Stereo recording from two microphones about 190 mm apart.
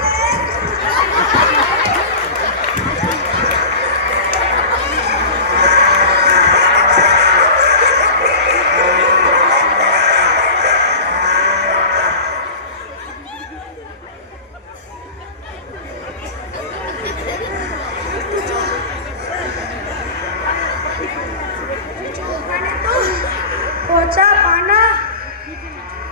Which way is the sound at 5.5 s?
60° right (ahead or behind).